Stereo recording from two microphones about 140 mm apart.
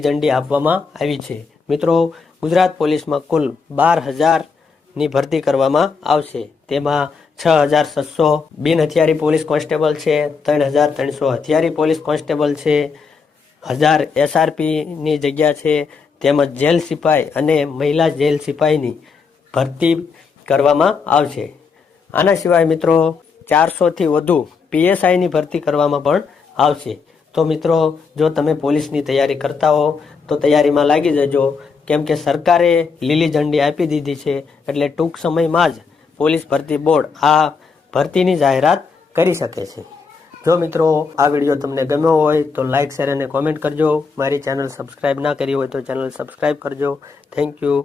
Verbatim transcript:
ઝંડી આપવામાં આવી છે। મિત્રો, ગુજરાત પોલીસમાં કુલ બાર હજારની ભરતી કરવામાં આવશે। તેમાં છ હજાર છસો બિન હથિયારી પોલીસ કોન્સ્ટેબલ છે, ત્રણ હજાર ત્રણસો હથિયારી પોલીસ કોન્સ્ટેબલ છે, હજાર એસઆરપીની જગ્યા છે, તેમજ જેલ સિપાઈ અને મહિલા જેલ સિપાહીની ભરતી કરવામાં આવશે। આના સિવાય મિત્રો ચારસોથી વધુ પીએસઆઈની ભરતી કરવામાં પણ આવશે। તો મિત્રો, જો તમે પોલીસની તૈયારી કરતા હો તો તૈયારીમાં લાગી જજો, કેમ કે સરકારે લીલી ઝંડી આપી દીધી છે। એટલે ટૂંક સમયમાં જ પોલીસ ભરતી બોર્ડ આ ભરતીની જાહેરાત કરી શકે છે। જો મિત્રો આ વિડીયો તમને ગમ્યો હોય તો લાઇક, શેર અને કોમેન્ટ કરજો। મારી ચેનલ સબસ્ક્રાઇબ ના કરી હોય તો ચેનલ સબસ્ક્રાઇબ કરજો। Thank you.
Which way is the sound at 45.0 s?
5° right (ahead or behind).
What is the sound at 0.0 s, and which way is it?
Speech, centre (ahead or behind).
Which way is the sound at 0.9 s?
Centre (ahead or behind).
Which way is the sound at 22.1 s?
15° left (ahead or behind).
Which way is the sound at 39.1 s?
20° right (ahead or behind).